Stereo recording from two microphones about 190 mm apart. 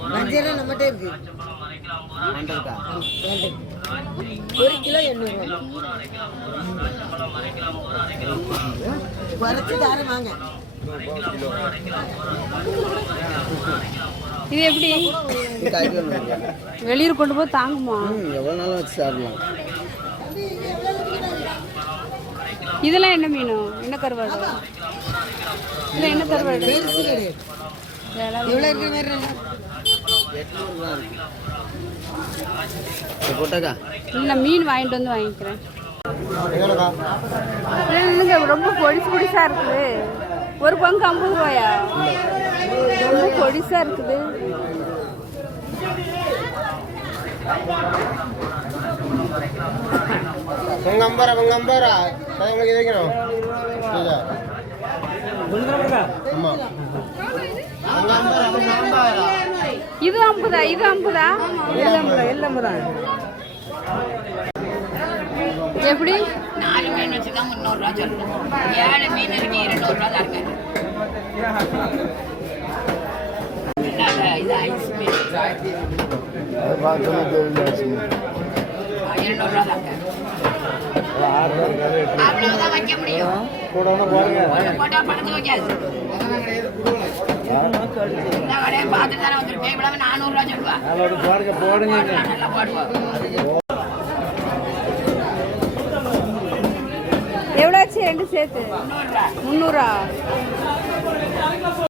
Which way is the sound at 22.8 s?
5° right (ahead or behind).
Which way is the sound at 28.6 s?
45° left (ahead or behind).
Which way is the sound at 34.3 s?
Centre (ahead or behind).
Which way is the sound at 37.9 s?
15° left (ahead or behind).